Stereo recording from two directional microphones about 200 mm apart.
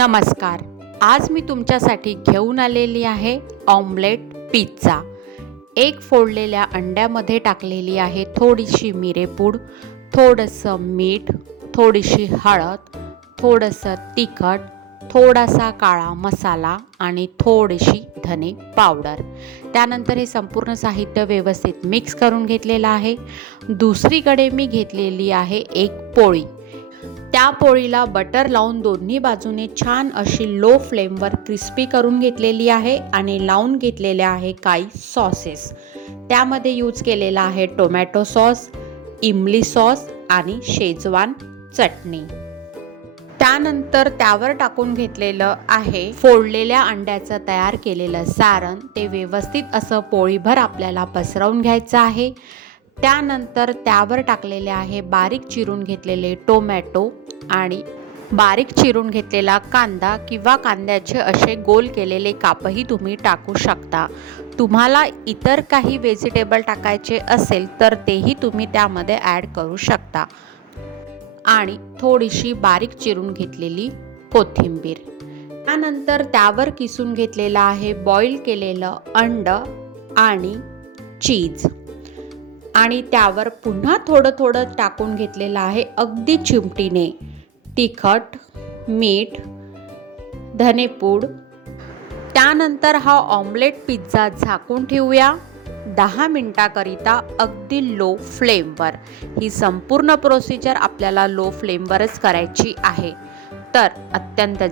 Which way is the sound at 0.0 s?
50° right (ahead or behind).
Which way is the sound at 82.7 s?
35° right (ahead or behind).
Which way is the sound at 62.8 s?
55° right (ahead or behind).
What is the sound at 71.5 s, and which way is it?
A woman's voice, 45° right (ahead or behind).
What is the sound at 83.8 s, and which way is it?
A woman's voice, 35° right (ahead or behind).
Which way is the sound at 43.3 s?
45° right (ahead or behind).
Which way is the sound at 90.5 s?
35° right (ahead or behind).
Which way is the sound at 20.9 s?
45° right (ahead or behind).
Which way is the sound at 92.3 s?
45° right (ahead or behind).